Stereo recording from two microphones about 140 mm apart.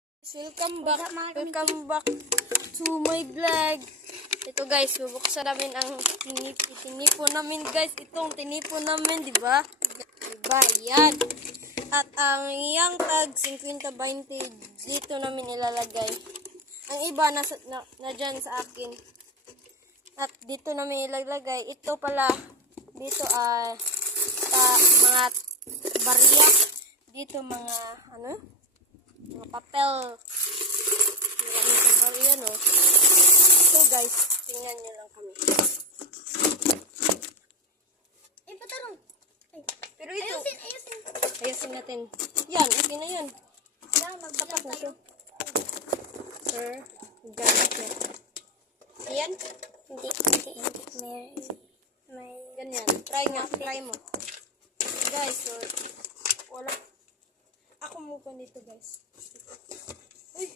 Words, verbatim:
Welcome back, welcome back to my vlog. Ito guys, bubuksan namin ang tinip, tinipon namin guys. Itong tinipon namin, di ba? Diba? Yan. At ang iyang tag fifty twenty dito namin ilalagay. Ang iba nasa na, na dyan sa akin. At dito namin ilalagay. Ito pala dito ay uh, mga barya. Dito mga ano? Mga papel. Marami sa barya, no? So guys, tingnan nyo lang kami. Ay, patarong. Ay, pero ito. Ayusin, ayusin. Ayusin natin. Yan, okay na yan. Yan, magtapat na ito. Sir, ganit na. Ayan? Hindi, hindi, hindi. May, may, ganyan. Try nga, try mo. Guys, so, wala. Ako mukha dito, guys. Uy!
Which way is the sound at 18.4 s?
15° right (ahead or behind).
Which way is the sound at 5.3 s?
5° right (ahead or behind).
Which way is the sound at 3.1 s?
10° right (ahead or behind).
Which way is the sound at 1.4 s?
10° right (ahead or behind).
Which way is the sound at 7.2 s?
25° right (ahead or behind).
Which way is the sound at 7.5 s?
5° right (ahead or behind).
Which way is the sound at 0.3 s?
35° right (ahead or behind).